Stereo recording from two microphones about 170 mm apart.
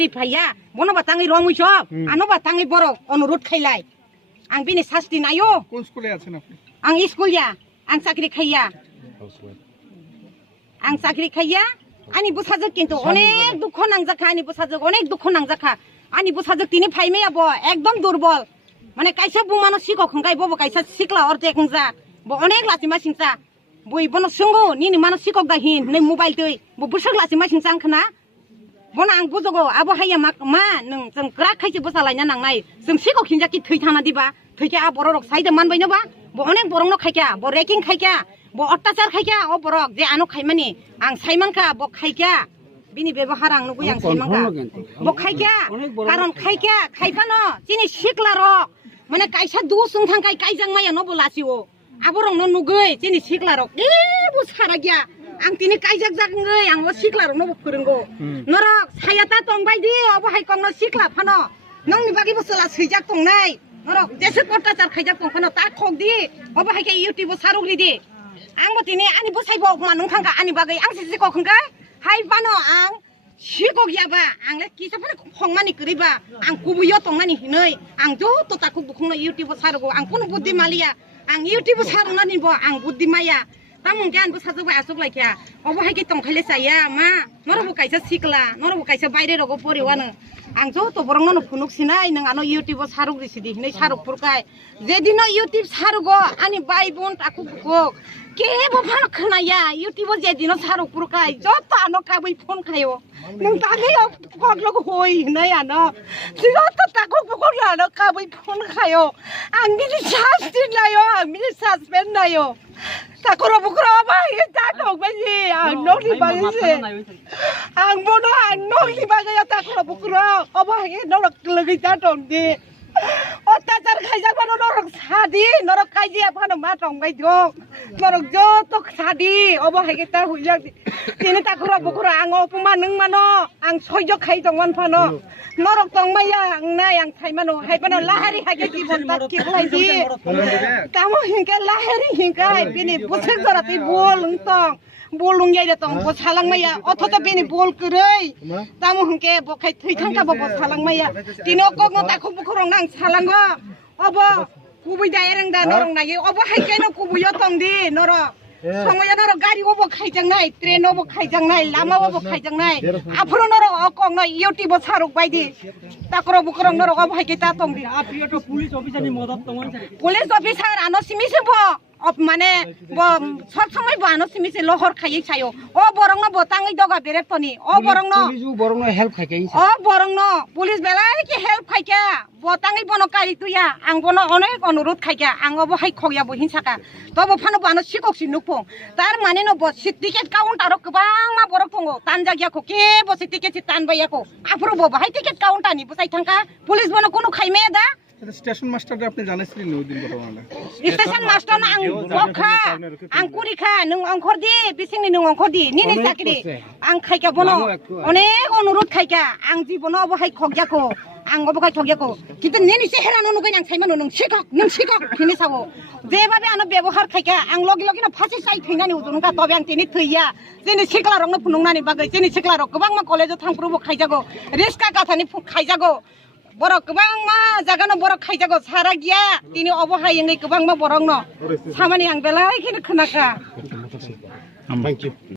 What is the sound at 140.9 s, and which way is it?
Speech, 20° right (ahead or behind).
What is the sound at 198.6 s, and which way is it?
Speech, 80° left.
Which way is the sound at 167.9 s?
40° left (ahead or behind).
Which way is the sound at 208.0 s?
10° right (ahead or behind).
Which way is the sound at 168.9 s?
25° left (ahead or behind).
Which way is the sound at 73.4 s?
50° right (ahead or behind).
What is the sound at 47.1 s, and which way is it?
A woman's voice, 10° right (ahead or behind).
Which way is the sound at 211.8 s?
15° right (ahead or behind).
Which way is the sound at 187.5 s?
Centre (ahead or behind).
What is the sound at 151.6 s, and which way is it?
Speech, 30° right (ahead or behind).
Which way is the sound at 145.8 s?
35° right (ahead or behind).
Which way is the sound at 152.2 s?
50° right (ahead or behind).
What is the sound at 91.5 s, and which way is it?
Speech, 15° right (ahead or behind).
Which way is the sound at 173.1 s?
25° right (ahead or behind).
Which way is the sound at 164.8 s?
10° left (ahead or behind).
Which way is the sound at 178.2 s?
25° right (ahead or behind).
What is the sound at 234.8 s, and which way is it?
A man's voice, 40° right (ahead or behind).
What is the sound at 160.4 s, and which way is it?
Speech, 65° right (ahead or behind).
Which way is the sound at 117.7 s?
10° right (ahead or behind).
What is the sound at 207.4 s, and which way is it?
Speech, 40° right (ahead or behind).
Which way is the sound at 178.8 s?
60° right (ahead or behind).